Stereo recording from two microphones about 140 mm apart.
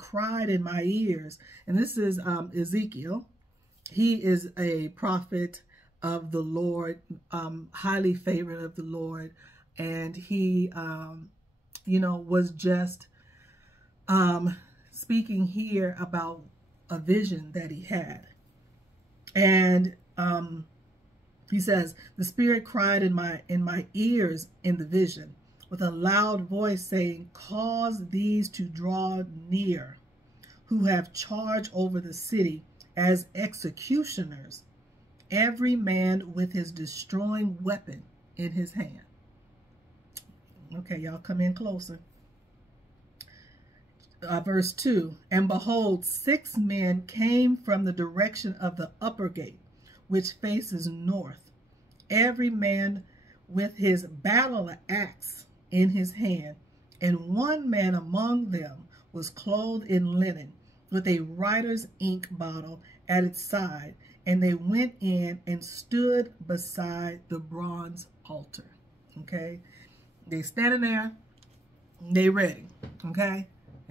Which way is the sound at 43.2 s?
20° right (ahead or behind).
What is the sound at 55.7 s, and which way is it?
Speech, 20° right (ahead or behind).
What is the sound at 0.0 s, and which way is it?
Speech, 20° right (ahead or behind).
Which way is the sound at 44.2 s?
25° right (ahead or behind).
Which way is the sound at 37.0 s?
20° right (ahead or behind).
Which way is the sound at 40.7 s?
20° right (ahead or behind).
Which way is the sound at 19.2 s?
25° right (ahead or behind).